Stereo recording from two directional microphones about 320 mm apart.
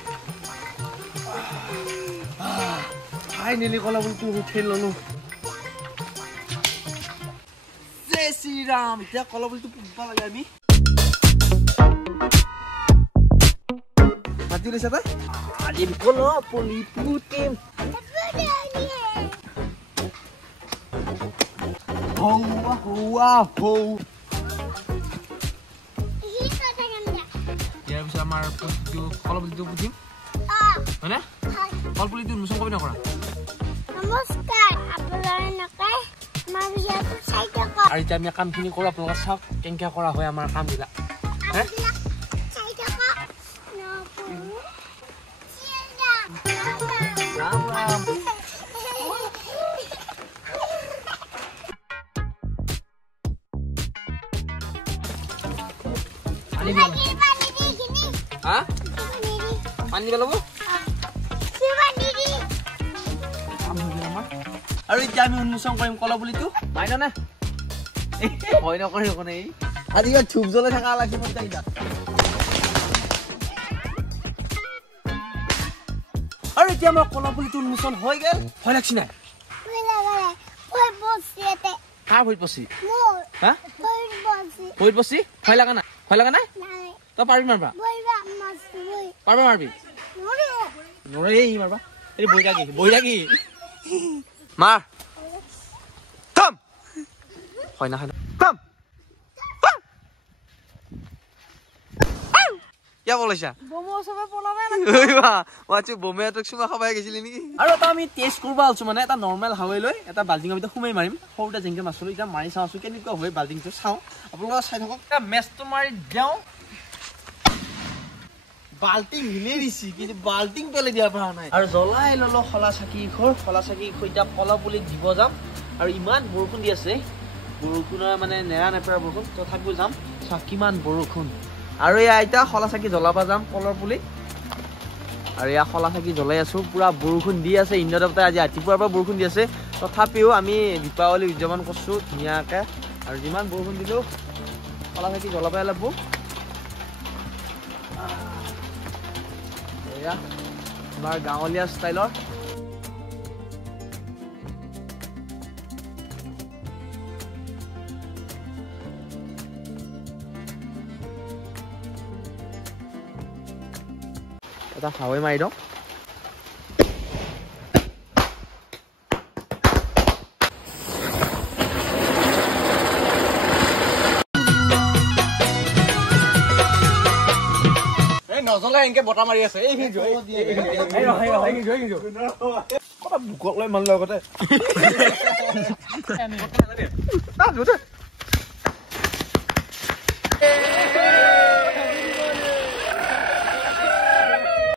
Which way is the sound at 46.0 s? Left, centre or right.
Centre.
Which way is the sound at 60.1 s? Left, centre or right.
Centre.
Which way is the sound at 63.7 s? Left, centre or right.
Centre.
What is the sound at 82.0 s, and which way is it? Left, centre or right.
Speech, right.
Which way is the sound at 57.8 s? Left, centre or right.
Centre.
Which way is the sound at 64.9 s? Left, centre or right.
Centre.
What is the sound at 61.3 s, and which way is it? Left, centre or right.
Music, centre.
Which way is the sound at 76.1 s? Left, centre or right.
Centre.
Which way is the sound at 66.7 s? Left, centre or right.
Centre.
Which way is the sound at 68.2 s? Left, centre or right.
Centre.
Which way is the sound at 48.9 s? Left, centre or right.
Centre.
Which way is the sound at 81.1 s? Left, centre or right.
Centre.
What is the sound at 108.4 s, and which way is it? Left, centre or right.
Speech, centre.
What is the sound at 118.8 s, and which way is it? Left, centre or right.
Speech, left.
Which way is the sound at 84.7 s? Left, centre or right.
Right.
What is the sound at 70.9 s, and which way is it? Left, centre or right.
Music, centre.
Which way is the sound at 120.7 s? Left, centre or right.
Centre.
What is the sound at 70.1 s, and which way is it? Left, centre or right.
Speech, centre.